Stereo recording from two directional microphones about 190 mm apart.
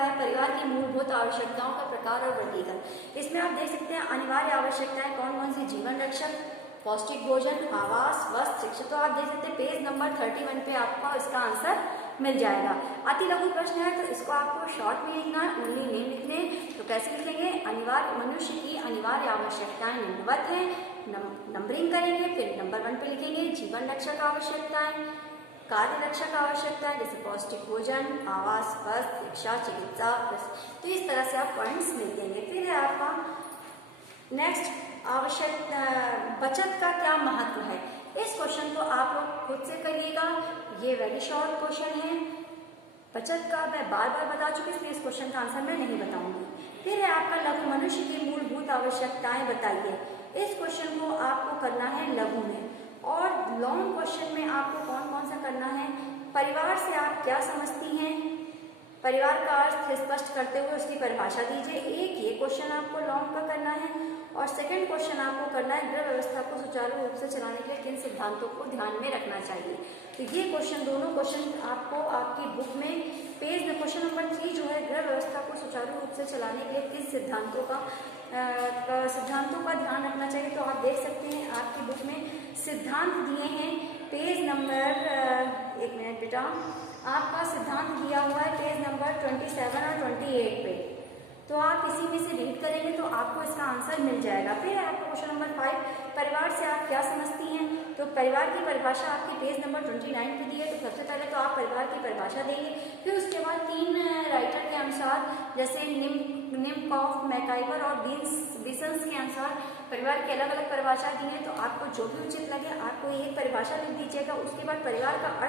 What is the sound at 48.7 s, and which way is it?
A woman's voice, 15° left (ahead or behind).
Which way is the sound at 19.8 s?
15° left (ahead or behind).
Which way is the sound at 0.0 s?
20° left (ahead or behind).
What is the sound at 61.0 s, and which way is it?
A woman's voice, 15° left (ahead or behind).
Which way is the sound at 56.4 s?
15° left (ahead or behind).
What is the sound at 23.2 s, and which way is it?
A woman's voice, 20° left (ahead or behind).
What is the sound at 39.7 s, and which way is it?
A woman's voice, 15° left (ahead or behind).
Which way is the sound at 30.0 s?
20° left (ahead or behind).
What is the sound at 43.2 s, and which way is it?
A woman's voice, 10° left (ahead or behind).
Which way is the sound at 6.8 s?
20° left (ahead or behind).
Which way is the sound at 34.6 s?
20° left (ahead or behind).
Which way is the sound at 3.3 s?
10° left (ahead or behind).